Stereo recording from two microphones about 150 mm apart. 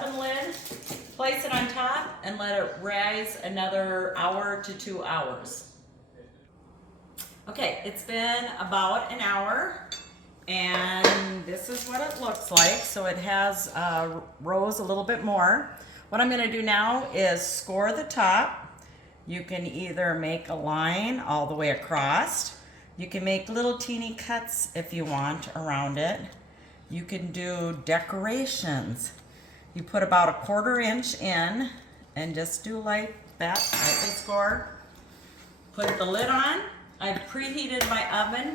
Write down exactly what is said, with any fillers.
lid, place it on top, and let it rise another hour to two hours. Okay, it's been about an hour, and this is what it looks like. So it has uh, rose a little bit more. What I'm going to do now is score the top. You can either make a line all the way across. You can make little teeny cuts if you want around it. You can do decorations. You put about a quarter inch in and just do like that, lightly score. Put the lid on. I've preheated my oven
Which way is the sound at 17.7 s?
5° left (ahead or behind).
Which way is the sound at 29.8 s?
15° left (ahead or behind).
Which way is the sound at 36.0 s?
Centre (ahead or behind).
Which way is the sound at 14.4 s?
20° right (ahead or behind).